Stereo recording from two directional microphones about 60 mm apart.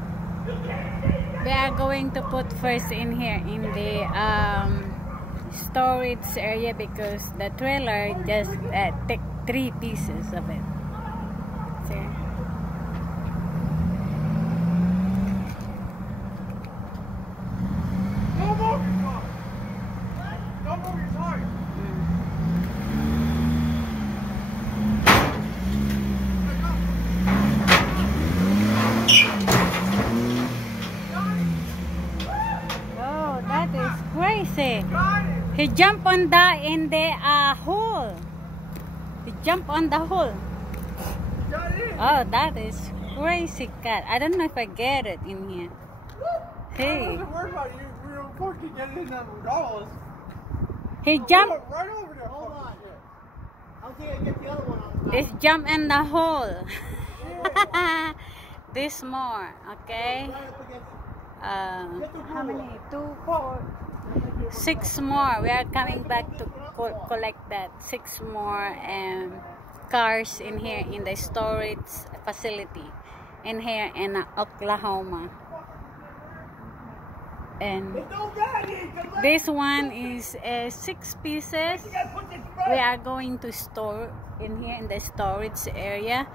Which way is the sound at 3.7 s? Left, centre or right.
Centre.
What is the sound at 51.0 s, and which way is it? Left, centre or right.
Speech, right.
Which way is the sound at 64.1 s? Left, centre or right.
Centre.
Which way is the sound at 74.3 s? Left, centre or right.
Right.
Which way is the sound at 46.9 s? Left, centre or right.
Right.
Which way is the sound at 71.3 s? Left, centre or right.
Centre.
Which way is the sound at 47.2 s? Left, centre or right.
Right.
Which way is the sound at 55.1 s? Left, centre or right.
Right.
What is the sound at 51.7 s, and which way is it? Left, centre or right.
Speech, right.